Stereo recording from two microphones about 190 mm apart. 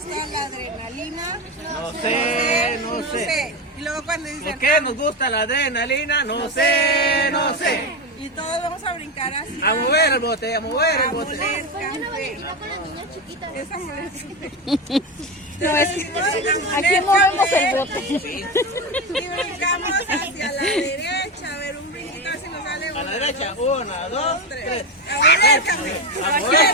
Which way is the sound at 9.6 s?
55° left (ahead or behind).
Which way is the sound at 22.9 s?
35° left (ahead or behind).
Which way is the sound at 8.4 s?
25° left (ahead or behind).